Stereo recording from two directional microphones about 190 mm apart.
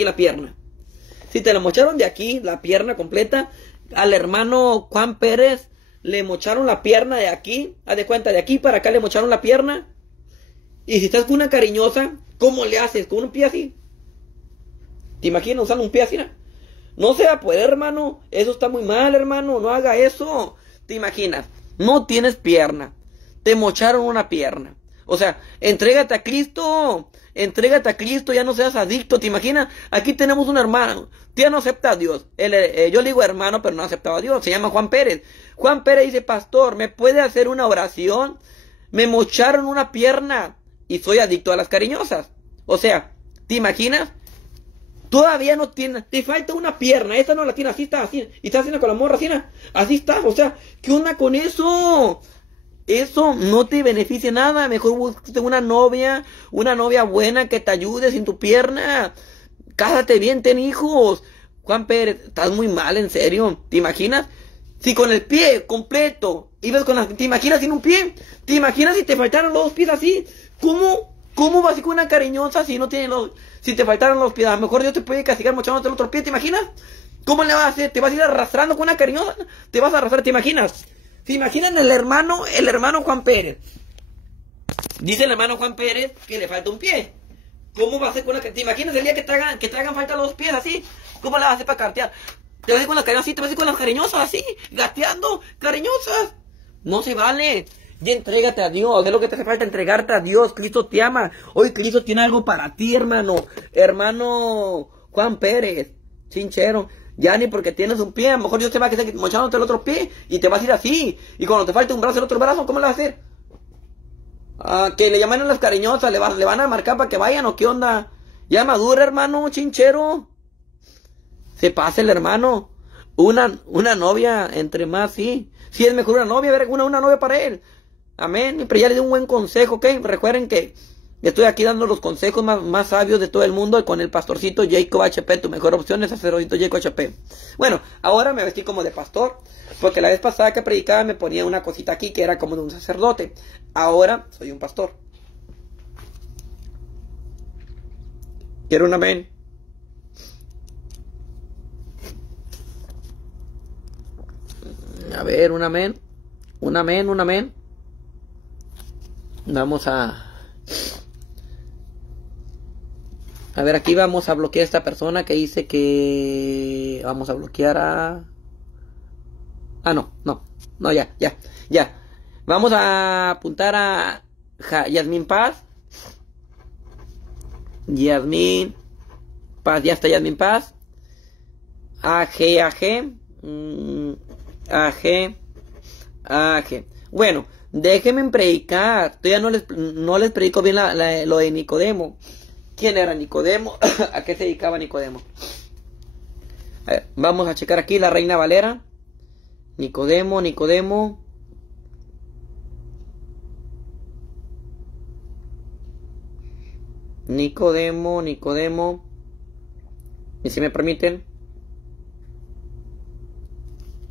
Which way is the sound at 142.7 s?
20° right (ahead or behind).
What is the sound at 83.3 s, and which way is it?
A man's voice, 30° right (ahead or behind).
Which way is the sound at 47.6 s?
50° left (ahead or behind).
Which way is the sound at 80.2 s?
30° right (ahead or behind).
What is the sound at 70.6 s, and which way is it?
Speech, 35° right (ahead or behind).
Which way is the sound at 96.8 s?
30° right (ahead or behind).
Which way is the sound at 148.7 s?
20° right (ahead or behind).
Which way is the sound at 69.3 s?
55° left (ahead or behind).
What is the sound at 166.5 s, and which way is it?
Music, 15° right (ahead or behind).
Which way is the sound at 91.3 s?
15° right (ahead or behind).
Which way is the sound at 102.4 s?
15° right (ahead or behind).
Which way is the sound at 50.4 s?
40° right (ahead or behind).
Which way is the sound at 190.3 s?
20° right (ahead or behind).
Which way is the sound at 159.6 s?
20° right (ahead or behind).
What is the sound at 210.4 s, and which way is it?
Speech, 15° right (ahead or behind).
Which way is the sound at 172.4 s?
15° right (ahead or behind).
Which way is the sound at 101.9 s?
30° right (ahead or behind).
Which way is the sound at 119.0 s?
15° right (ahead or behind).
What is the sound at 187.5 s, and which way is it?
Speech, 20° right (ahead or behind).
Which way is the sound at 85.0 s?
40° right (ahead or behind).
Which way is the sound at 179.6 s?
15° right (ahead or behind).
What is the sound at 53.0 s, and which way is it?
Speech, 15° right (ahead or behind).